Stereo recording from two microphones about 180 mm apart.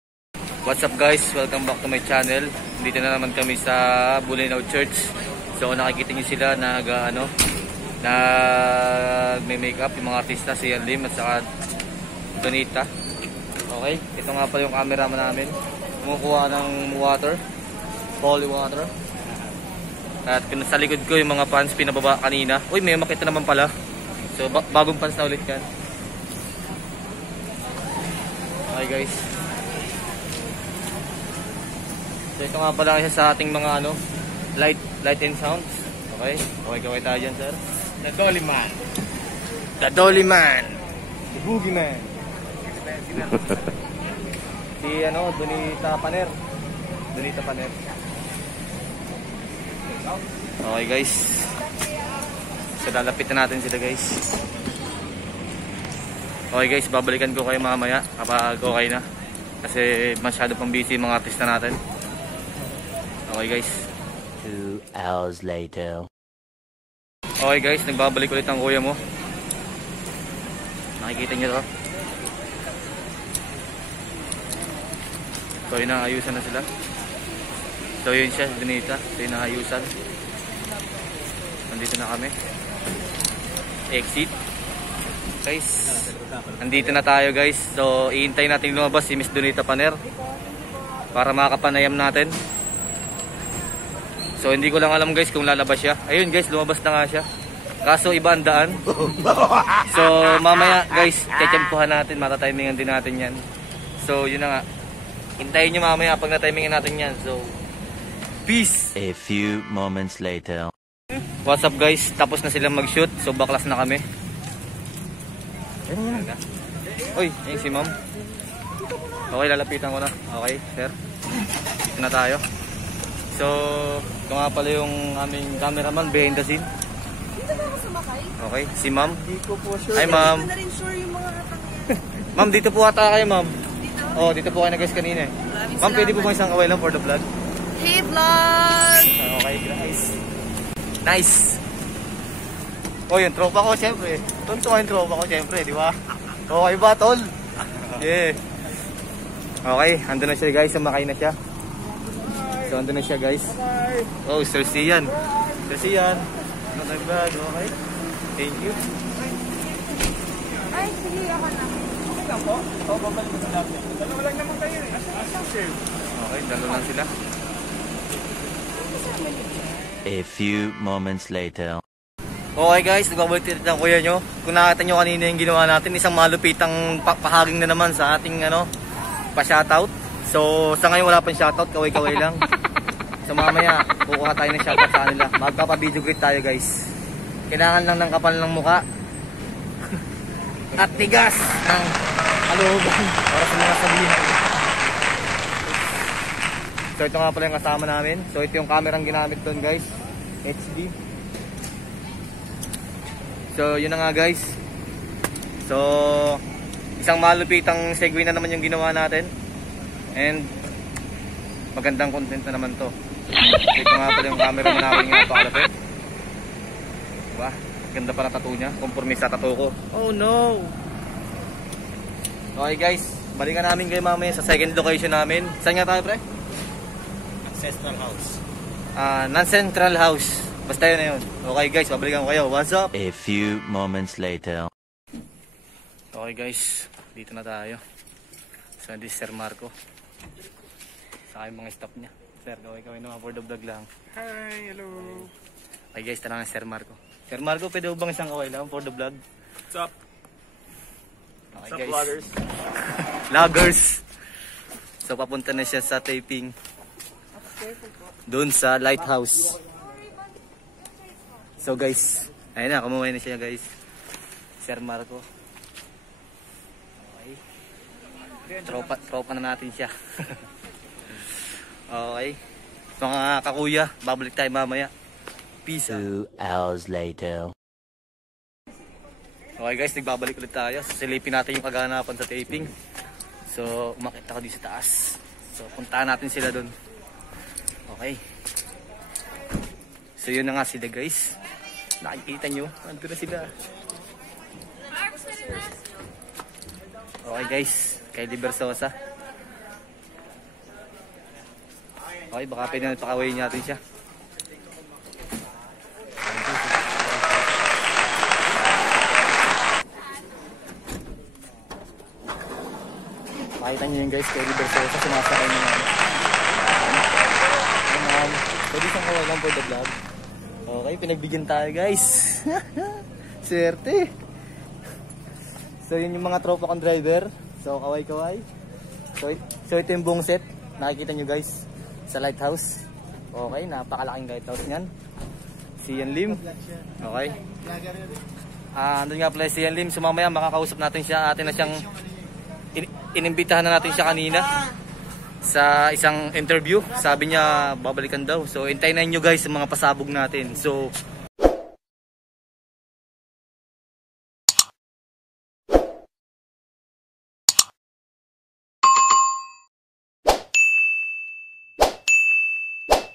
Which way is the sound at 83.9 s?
5° left (ahead or behind).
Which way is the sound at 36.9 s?
10° right (ahead or behind).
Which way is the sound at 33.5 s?
5° right (ahead or behind).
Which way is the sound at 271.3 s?
Centre (ahead or behind).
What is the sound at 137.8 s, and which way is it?
Vehicle, 15° left (ahead or behind).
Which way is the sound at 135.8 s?
10° right (ahead or behind).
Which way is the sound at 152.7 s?
20° left (ahead or behind).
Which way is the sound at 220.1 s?
50° left (ahead or behind).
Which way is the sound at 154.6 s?
5° right (ahead or behind).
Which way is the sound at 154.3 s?
5° left (ahead or behind).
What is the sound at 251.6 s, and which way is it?
Speech, 5° right (ahead or behind).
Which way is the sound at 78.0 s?
5° right (ahead or behind).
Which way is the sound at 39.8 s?
25° left (ahead or behind).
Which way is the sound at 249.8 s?
Centre (ahead or behind).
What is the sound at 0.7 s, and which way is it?
Speech, centre (ahead or behind).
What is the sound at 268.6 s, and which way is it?
Speech, 5° right (ahead or behind).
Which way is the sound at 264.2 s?
15° right (ahead or behind).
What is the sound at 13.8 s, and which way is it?
Speech, 15° right (ahead or behind).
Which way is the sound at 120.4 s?
10° right (ahead or behind).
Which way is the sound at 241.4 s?
5° right (ahead or behind).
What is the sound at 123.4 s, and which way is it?
Speech, centre (ahead or behind).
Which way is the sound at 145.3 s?
Centre (ahead or behind).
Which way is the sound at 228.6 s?
Centre (ahead or behind).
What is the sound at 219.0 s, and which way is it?
Speech, 15° left (ahead or behind).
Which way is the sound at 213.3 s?
Centre (ahead or behind).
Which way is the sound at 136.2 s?
15° right (ahead or behind).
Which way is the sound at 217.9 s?
5° right (ahead or behind).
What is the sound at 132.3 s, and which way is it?
Speech, 15° right (ahead or behind).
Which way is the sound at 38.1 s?
60° left (ahead or behind).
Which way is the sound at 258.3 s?
25° left (ahead or behind).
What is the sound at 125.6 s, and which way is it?
Speech, 10° right (ahead or behind).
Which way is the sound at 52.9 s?
Centre (ahead or behind).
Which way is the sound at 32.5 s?
15° right (ahead or behind).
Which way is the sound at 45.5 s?
10° left (ahead or behind).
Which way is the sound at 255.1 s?
10° left (ahead or behind).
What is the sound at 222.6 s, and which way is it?
Speech, 5° left (ahead or behind).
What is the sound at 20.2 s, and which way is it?
Speech, 5° right (ahead or behind).